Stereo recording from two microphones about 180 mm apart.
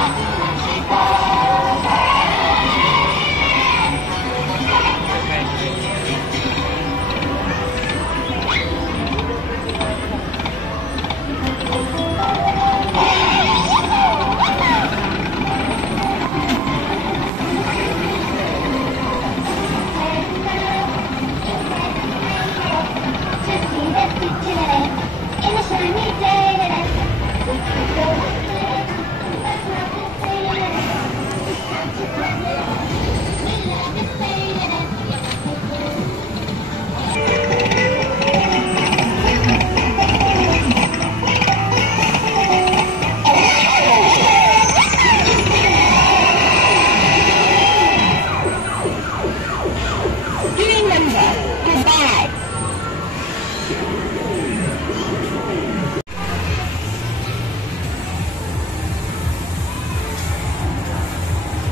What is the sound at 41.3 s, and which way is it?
Music, 55° right (ahead or behind).